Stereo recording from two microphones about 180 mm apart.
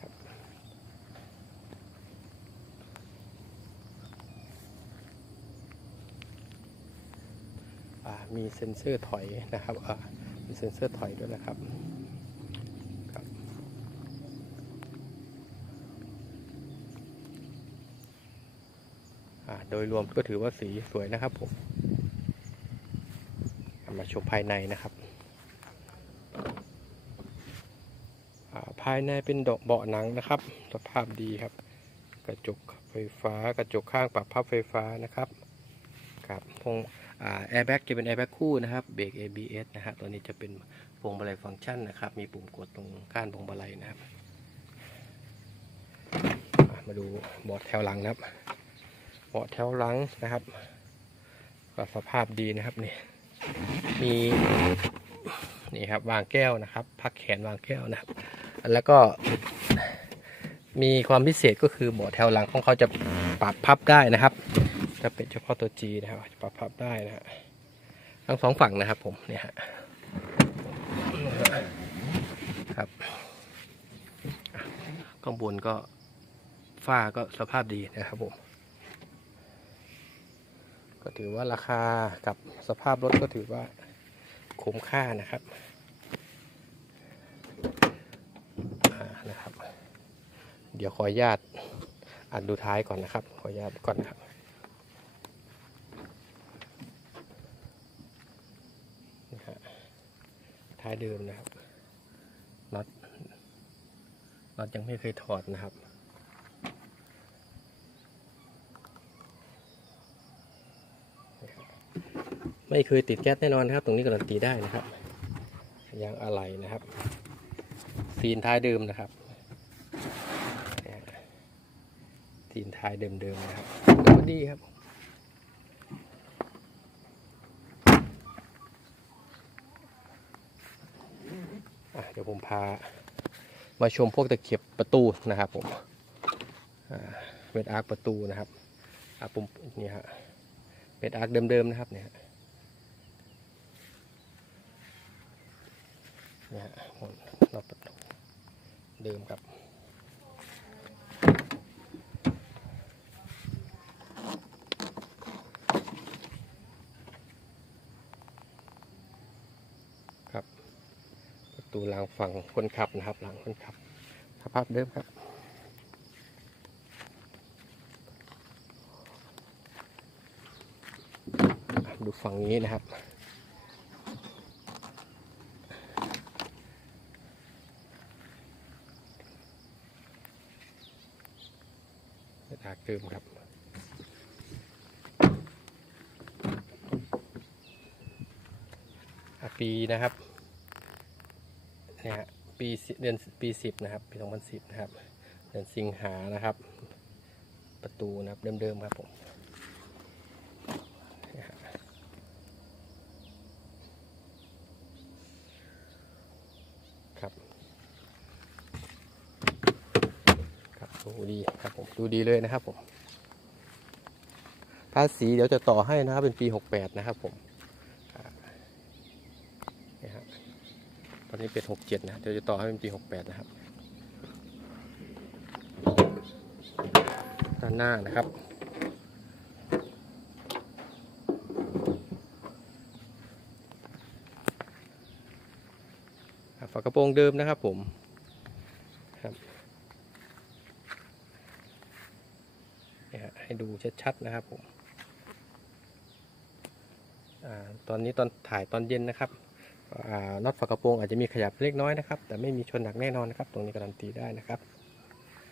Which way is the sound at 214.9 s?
10° right (ahead or behind).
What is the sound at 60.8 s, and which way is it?
Speech, 5° left (ahead or behind).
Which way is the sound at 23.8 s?
10° left (ahead or behind).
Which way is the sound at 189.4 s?
5° left (ahead or behind).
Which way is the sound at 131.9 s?
15° left (ahead or behind).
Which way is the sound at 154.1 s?
15° right (ahead or behind).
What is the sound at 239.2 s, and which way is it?
Speech, 5° left (ahead or behind).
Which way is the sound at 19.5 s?
10° left (ahead or behind).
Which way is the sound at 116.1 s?
10° left (ahead or behind).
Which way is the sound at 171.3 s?
25° right (ahead or behind).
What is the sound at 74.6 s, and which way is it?
Dog, 10° left (ahead or behind).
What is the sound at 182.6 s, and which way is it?
Cricket, centre (ahead or behind).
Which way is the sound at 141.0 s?
5° left (ahead or behind).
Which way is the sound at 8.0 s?
15° left (ahead or behind).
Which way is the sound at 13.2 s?
10° left (ahead or behind).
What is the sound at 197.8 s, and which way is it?
Speech, 5° left (ahead or behind).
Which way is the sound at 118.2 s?
5° left (ahead or behind).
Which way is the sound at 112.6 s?
45° left (ahead or behind).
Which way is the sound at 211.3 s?
5° right (ahead or behind).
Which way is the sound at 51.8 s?
10° left (ahead or behind).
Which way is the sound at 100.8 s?
5° left (ahead or behind).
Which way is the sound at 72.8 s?
15° left (ahead or behind).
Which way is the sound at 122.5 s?
10° left (ahead or behind).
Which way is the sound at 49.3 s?
5° left (ahead or behind).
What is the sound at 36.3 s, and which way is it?
Speech, 10° left (ahead or behind).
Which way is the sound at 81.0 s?
20° left (ahead or behind).